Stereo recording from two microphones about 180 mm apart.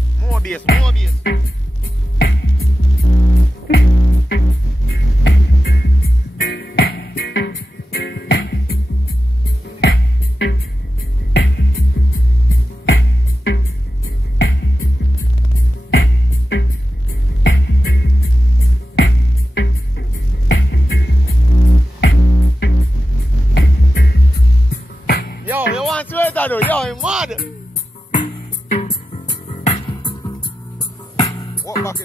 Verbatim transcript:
More bass, more bass. Yo, you want to sweat that though? Yo, you mad? What back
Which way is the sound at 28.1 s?
40° left (ahead or behind).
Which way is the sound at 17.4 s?
70° left (ahead or behind).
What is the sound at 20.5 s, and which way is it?
Music, 75° left (ahead or behind).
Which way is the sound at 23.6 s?
70° left (ahead or behind).